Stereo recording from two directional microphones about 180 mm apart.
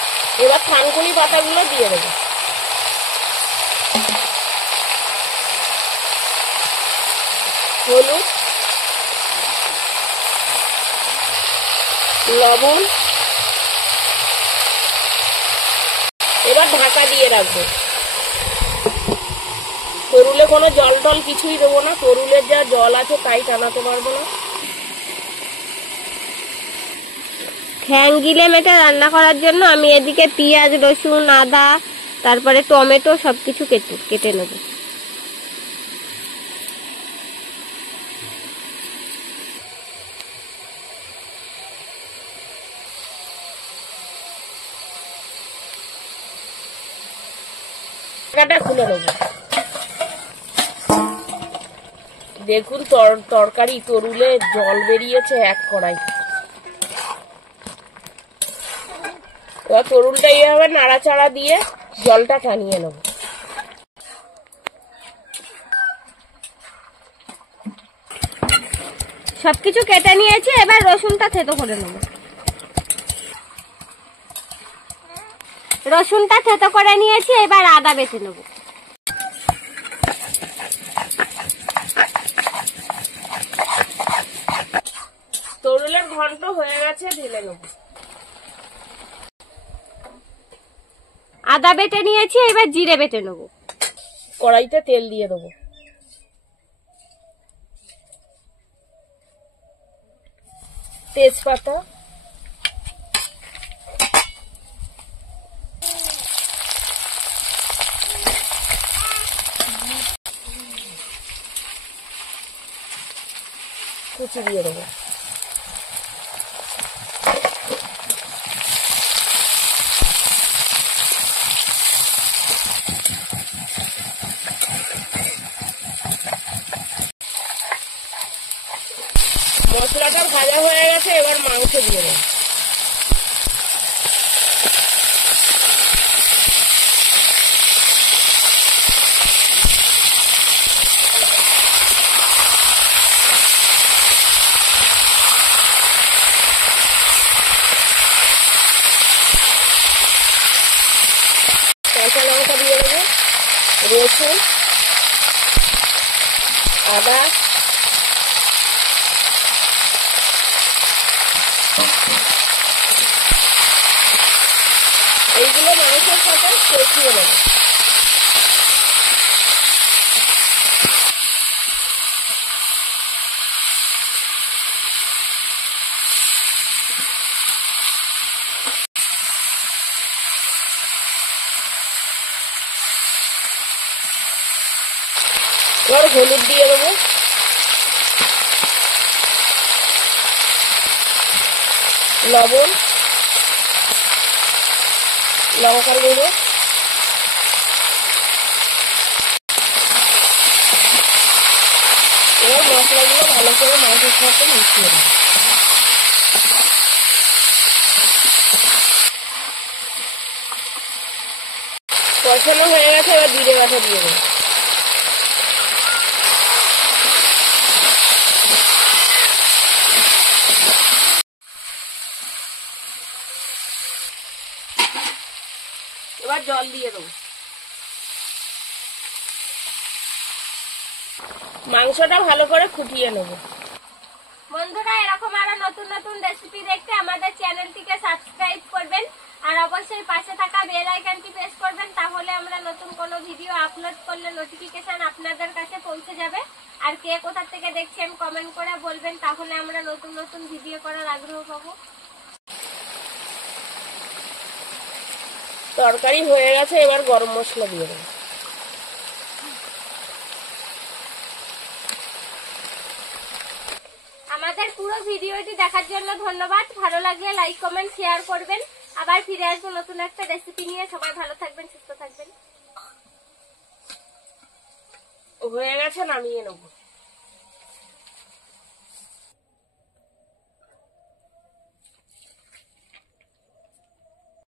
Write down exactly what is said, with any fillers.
এবার থানকুনি পাতাগুলো দিয়ে দেবো। হলুদ, লবণ, এবার ঢাকা দিয়ে রাখবো। তরুলে কোনো জল টল কিছুই দেবো না, তরুলের যা জল আছে তাই টানাতে পারবো না। ঠ্যাং গিলেম এটা রান্না করার জন্য আমি এদিকে পেঁয়াজ, রসুন, আদা, তারপরে টমেটো সবকিছু কেটে কেটে নেব। ঢাকাটা খুলে নেব। দেখুন তরকারি তরুলে জল বেরিয়েছে এক কড়াই। এবার তরুলটা এইভাবে নাড়াচাড়া দিয়ে জলটা টানিয়ে নেব। সবকিছু কেটে নিয়েছি, এবার রসুনটা থেতো করে নেব। রসুনটা থেতো করে নিয়েছি, এবার আদা বেটে নেব। তরুলের ঘন্ট হয়ে গেছে, ঢেলে নেব। আদা বেটে নিয়েছি, এবার জিরে বেটে নেব। কড়াইতে তেল দিয়ে দেবো। তেজপাতা, কুচি দিয়ে দেবো। মশলাটা ভাজা হয়ে গেছে, এবার মাংস দিয়ে দেবো। কাঁচা লঙ্কা দিয়ে দেবো, রসুন, আদা, এইগুলো মাংসের সাথে কষিয়ে নেব। এবার হলুদ দিয়ে দেবো, লবণ, লঙ্কার গুঁড়ো, এবার মশলাগুলো ভালো করে মাংসের সাথে মিশিয়ে দেবো। কষানো হয়ে গেছে, এবার জিরে বাটা দিয়ে দেবো। এবার জল দিয়ে দেবো। মাংসটা ভালো করে ফুটিয়ে নেব। বন্ধুরা, এরকম আরো নতুন নতুন রেসিপি দেখতে আমাদের চ্যানেলটিকে সাবস্ক্রাইব করবেন আর অবশ্যই পাশে থাকা বেল আইকনটি প্রেস করবেন, তাহলে আমরা নতুন কোনো ভিডিও আপলোড করলে নোটিফিকেশন আপনাদের কাছে পৌঁছে যাবে। আর কে কোথা থেকে দেখছেন কমেন্ট করে বলবেন, তাহলে আমরা নতুন নতুন ভিডিও করার আগ্রহ পাবো। তরকারি হয়ে গেছে, এবার গরম মশলা দিয়ে দেবো। আমাদের পুরো ভিডিওটি দেখার জন্য ধন্যবাদ। ভালো লাগলে লাইক, কমেন্ট, শেয়ার করবেন। আবার ফিরে আসবো নতুন একটা রেসিপি নিয়ে। সবাই ভালো থাকবেন, সুস্থ থাকবেন। হয়ে গেছে, নামিয়ে নেব।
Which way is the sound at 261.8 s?
Centre (ahead or behind).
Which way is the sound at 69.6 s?
Centre (ahead or behind).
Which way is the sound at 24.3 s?
Centre (ahead or behind).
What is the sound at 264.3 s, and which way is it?
A woman's voice, 15° right (ahead or behind).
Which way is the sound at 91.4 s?
5° left (ahead or behind).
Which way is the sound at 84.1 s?
20° left (ahead or behind).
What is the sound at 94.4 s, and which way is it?
Speech, 40° left (ahead or behind).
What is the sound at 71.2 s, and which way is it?
Speech, centre (ahead or behind).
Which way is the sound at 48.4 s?
45° left (ahead or behind).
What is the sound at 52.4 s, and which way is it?
Speech, 40° left (ahead or behind).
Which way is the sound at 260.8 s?
10° left (ahead or behind).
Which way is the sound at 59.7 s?
40° left (ahead or behind).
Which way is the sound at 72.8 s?
90° left.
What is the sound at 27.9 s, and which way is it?
A woman's voice, 35° left (ahead or behind).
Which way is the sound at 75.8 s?
5° left (ahead or behind).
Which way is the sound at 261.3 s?
Centre (ahead or behind).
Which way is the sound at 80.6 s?
20° left (ahead or behind).